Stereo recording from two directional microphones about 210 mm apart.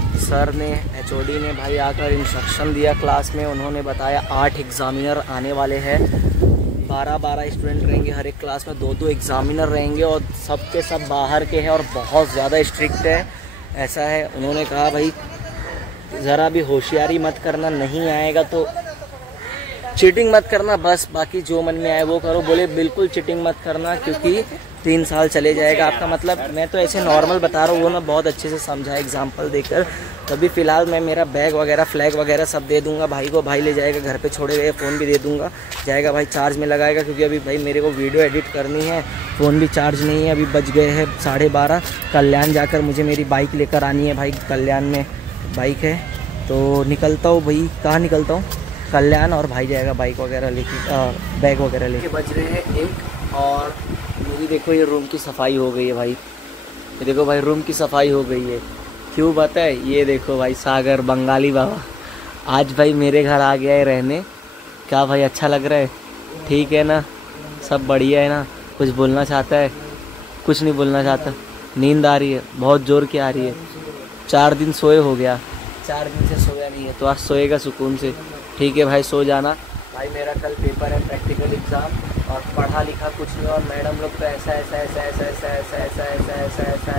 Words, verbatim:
Sir ने H O D ने भाई आकर इंस्ट्रक्शन दिया क्लास में। उन्होंने बताया आठ एग्ज़ामिनर आने वाले हैं, बारह बारह स्टूडेंट रहेंगे हर एक क्लास में, दो दो एग्ज़ामिनर रहेंगे और सब के सब बाहर के हैं और बहुत ज़्यादा स्ट्रिक्ट है। ऐसा है, उन्होंने कहा भाई ज़रा भी होशियारी मत करना, नहीं आएगा तो चीटिंग मत करना, बस बाकी जो मन में आए वो करो। बोले बिल्कुल चीटिंग मत करना क्योंकि तीन साल चले जाएगा आपका। मतलब मैं तो ऐसे नॉर्मल बता रहा हूँ, वो ना बहुत अच्छे से समझा एग्जांपल देकर। तभी फ़िलहाल मैं मेरा बैग वगैरह फ्लैग वगैरह सब दे दूंगा भाई को, भाई ले जाएगा घर पे छोड़े गए, फ़ोन भी दे दूंगा, जाएगा भाई चार्ज में लगाएगा क्योंकि अभी भाई मेरे को वीडियो एडिट करनी है, फ़ोन भी चार्ज नहीं है। अभी बज गए हैं साढ़े बारह, कल्याण जाकर मुझे मेरी बाइक लेकर आनी है भाई, कल्याण में बाइक है तो निकलता हूँ भाई। कहाँ निकलता हूँ? कल्याण, और भाई जाएगा बाइक वगैरह लेके, बैग वगैरह लेके। बज रहे हैं एक और मेरी देखो ये रूम की सफाई हो गई है भाई, ये देखो भाई रूम की सफाई हो गई है। क्यों बताए? ये देखो भाई सागर बंगाली बाबा आज भाई मेरे घर आ गया है रहने। क्या भाई अच्छा लग रहा है? ठीक है ना, सब बढ़िया है ना? कुछ बोलना चाहता है? कुछ नहीं बोलना चाहता। नींद आ रही है, बहुत ज़ोर की आ रही है। चार दिन सोए हो गया, चार दिन से सोया नहीं है तो आज सोएगा सुकून से। ठीक है भाई, सो जाना भाई। मेरा कल पेपर है, प्रैक्टिकल एग्ज़ाम, और पढ़ा लिखा कुछ नहीं, और मैडम लोग तो ऐसा ऐसा ऐसा ऐसा ऐसा ऐसा ऐसा ऐसा ऐसा ऐसा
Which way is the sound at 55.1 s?
10° left (ahead or behind).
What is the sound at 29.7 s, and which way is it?
Speech, 20° left (ahead or behind).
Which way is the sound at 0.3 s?
10° left (ahead or behind).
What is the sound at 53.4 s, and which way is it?
Speech, centre (ahead or behind).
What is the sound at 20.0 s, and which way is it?
Speech, 15° left (ahead or behind).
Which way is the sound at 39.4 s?
20° left (ahead or behind).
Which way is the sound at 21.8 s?
20° left (ahead or behind).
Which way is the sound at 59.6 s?
Centre (ahead or behind).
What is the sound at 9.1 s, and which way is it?
Speech, 15° left (ahead or behind).